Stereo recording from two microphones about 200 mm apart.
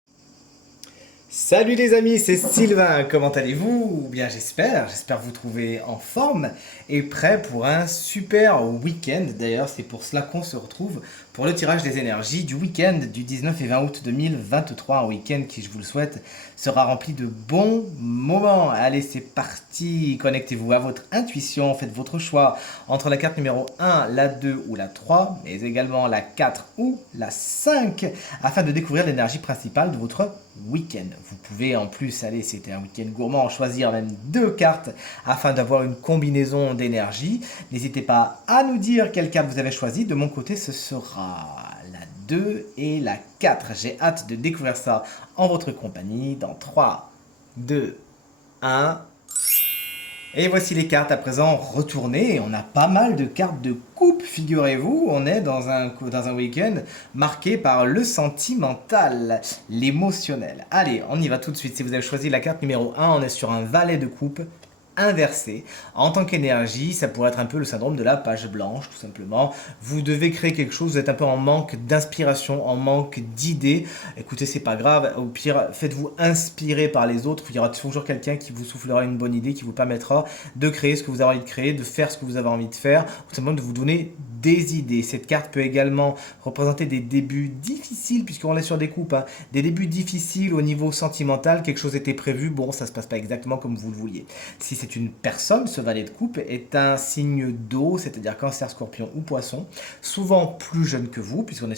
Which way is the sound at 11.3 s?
60° left (ahead or behind).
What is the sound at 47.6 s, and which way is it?
Speech, 60° left (ahead or behind).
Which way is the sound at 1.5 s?
40° left (ahead or behind).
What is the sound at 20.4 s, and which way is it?
Speech, 50° left (ahead or behind).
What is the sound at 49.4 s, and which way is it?
Chime, centre (ahead or behind).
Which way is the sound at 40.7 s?
45° left (ahead or behind).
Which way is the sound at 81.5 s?
50° left (ahead or behind).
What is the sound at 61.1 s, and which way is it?
Speech, 55° left (ahead or behind).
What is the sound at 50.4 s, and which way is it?
Speech, 60° left (ahead or behind).